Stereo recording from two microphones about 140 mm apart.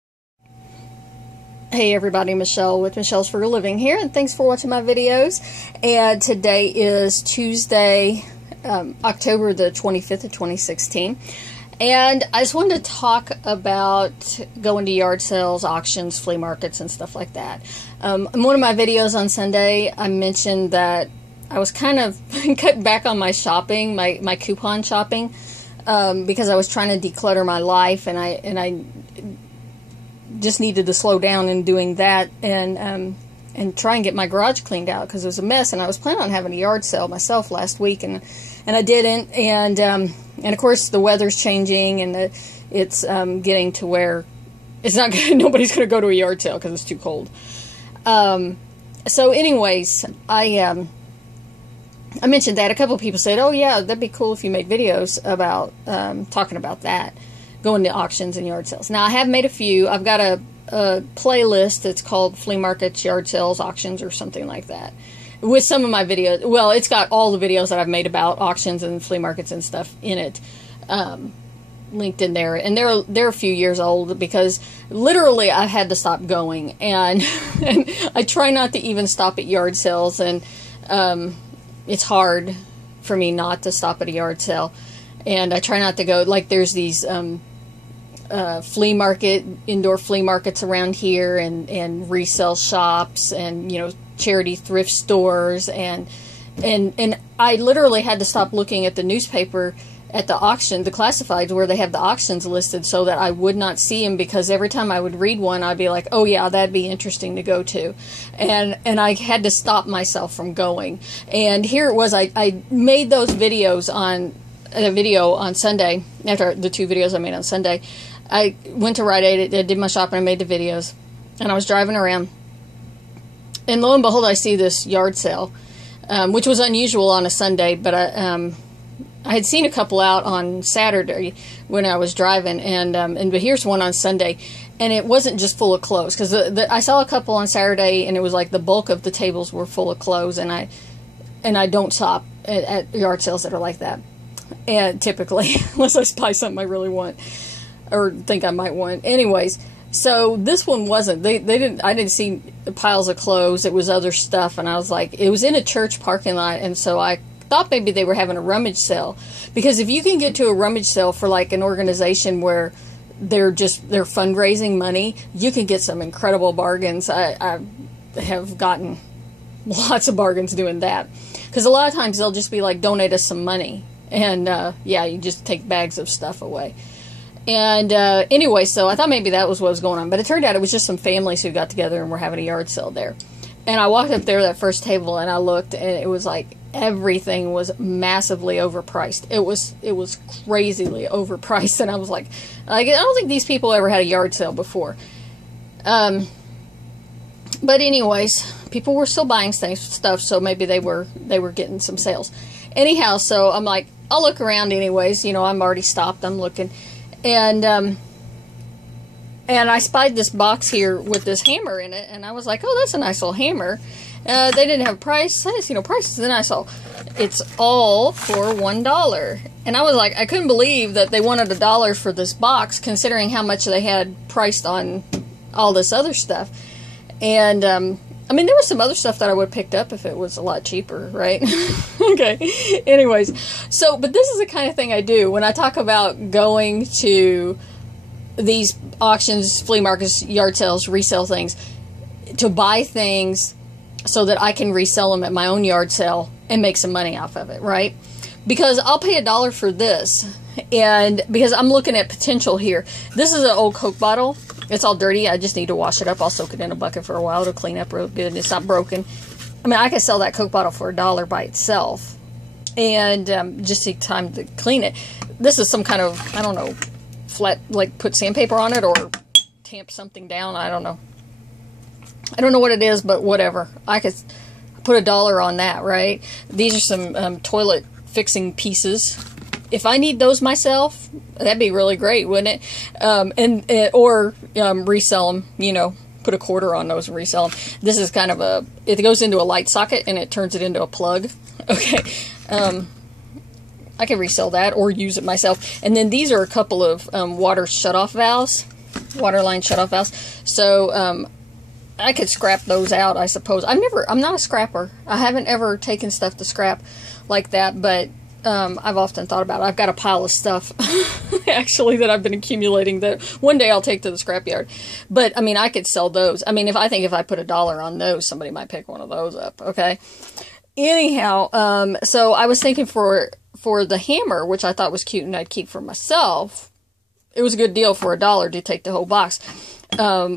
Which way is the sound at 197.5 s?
5° left (ahead or behind).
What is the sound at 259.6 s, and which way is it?
Speech, 10° left (ahead or behind).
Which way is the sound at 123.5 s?
5° left (ahead or behind).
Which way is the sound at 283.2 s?
10° left (ahead or behind).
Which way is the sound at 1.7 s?
10° left (ahead or behind).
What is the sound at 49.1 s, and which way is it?
A woman's voice, 15° left (ahead or behind).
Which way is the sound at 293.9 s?
10° left (ahead or behind).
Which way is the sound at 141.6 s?
15° left (ahead or behind).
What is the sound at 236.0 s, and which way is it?
A woman's voice, 10° left (ahead or behind).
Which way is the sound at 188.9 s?
10° left (ahead or behind).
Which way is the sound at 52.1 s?
15° left (ahead or behind).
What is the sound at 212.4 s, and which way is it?
A woman's voice, 5° left (ahead or behind).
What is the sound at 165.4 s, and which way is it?
A woman's voice, 15° left (ahead or behind).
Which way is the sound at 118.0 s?
5° left (ahead or behind).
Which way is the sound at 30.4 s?
20° left (ahead or behind).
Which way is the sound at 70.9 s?
Centre (ahead or behind).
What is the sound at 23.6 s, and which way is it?
Speech, 10° left (ahead or behind).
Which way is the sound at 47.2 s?
15° left (ahead or behind).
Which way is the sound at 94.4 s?
10° left (ahead or behind).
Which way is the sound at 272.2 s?
10° left (ahead or behind).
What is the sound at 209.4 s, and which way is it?
Speech, 10° left (ahead or behind).